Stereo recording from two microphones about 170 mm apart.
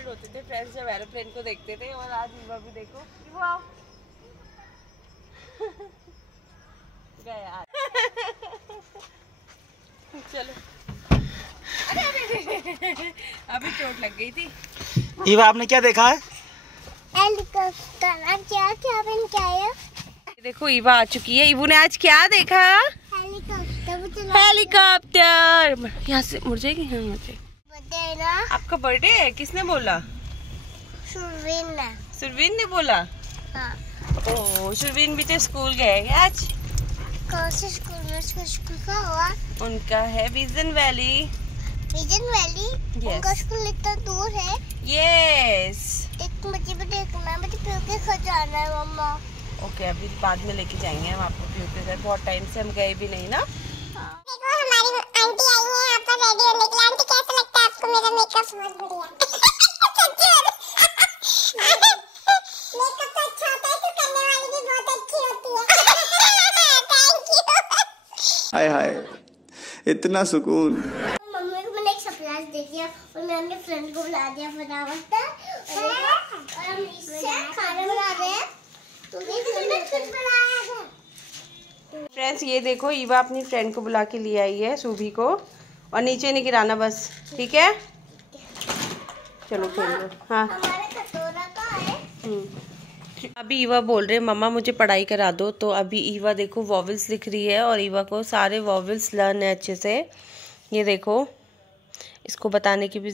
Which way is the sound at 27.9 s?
20° right (ahead or behind).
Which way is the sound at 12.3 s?
35° right (ahead or behind).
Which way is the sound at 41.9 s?
20° right (ahead or behind).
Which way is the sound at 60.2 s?
30° left (ahead or behind).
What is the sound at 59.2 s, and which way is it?
Squeak, 5° left (ahead or behind).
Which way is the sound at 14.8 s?
20° right (ahead or behind).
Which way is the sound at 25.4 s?
15° right (ahead or behind).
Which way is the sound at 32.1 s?
10° left (ahead or behind).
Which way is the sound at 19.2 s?
30° right (ahead or behind).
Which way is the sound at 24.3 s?
30° right (ahead or behind).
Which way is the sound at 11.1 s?
10° right (ahead or behind).